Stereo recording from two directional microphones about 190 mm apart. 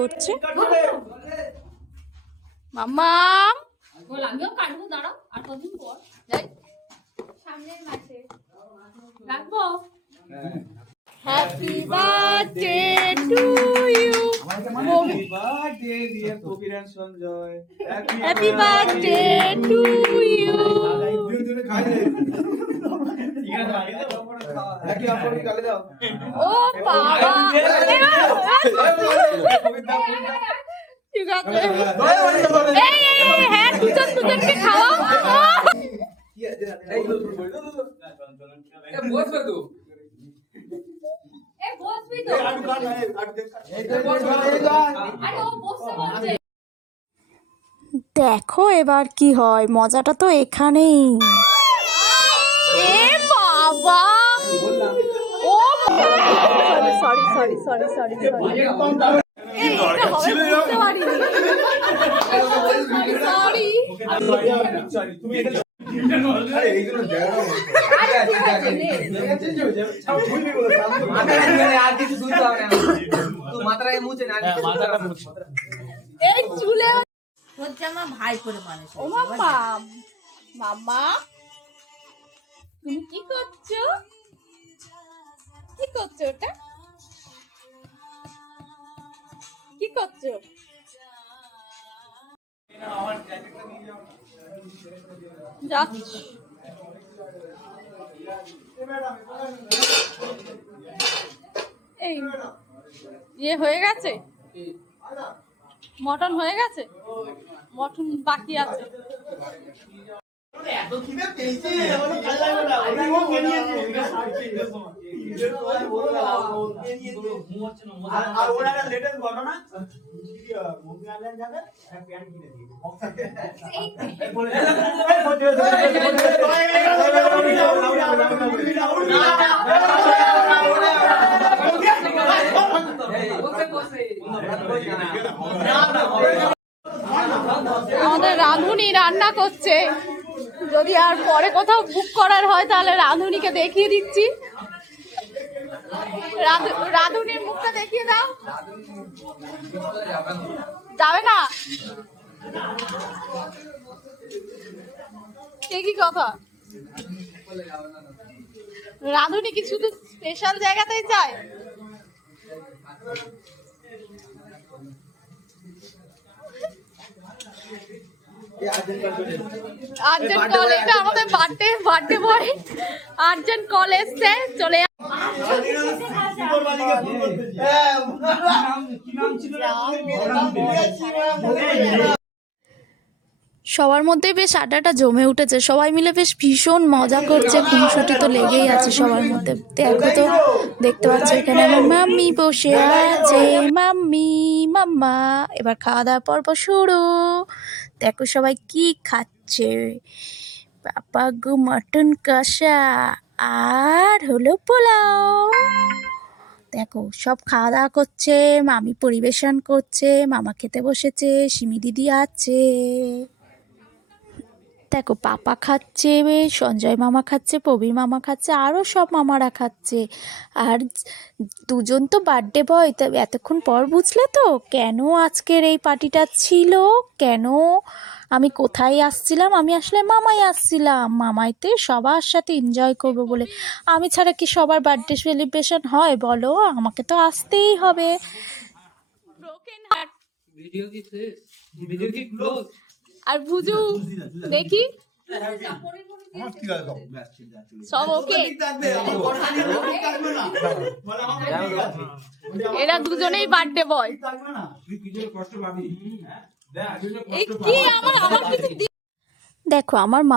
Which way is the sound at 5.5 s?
15° right (ahead or behind).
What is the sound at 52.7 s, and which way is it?
Music, 15° left (ahead or behind).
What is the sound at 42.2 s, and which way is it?
A woman's voice, 15° right (ahead or behind).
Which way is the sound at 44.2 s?
20° left (ahead or behind).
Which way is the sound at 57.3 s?
15° right (ahead or behind).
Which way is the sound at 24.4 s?
15° right (ahead or behind).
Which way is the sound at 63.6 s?
20° left (ahead or behind).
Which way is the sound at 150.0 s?
15° right (ahead or behind).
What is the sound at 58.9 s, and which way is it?
Chatter, 15° right (ahead or behind).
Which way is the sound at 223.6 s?
35° right (ahead or behind).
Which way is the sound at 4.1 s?
30° right (ahead or behind).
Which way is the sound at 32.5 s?
Centre (ahead or behind).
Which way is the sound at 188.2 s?
30° right (ahead or behind).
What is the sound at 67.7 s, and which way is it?
Speech, 15° left (ahead or behind).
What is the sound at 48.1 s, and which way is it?
Speech, 35° right (ahead or behind).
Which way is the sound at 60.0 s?
10° right (ahead or behind).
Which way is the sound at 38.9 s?
55° right (ahead or behind).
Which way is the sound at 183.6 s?
35° right (ahead or behind).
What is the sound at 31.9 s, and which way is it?
A woman's voice, 15° right (ahead or behind).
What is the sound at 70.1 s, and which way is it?
Speech, 15° left (ahead or behind).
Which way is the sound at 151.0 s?
Centre (ahead or behind).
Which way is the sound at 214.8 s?
35° right (ahead or behind).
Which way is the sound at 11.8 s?
10° right (ahead or behind).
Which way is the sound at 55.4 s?
Centre (ahead or behind).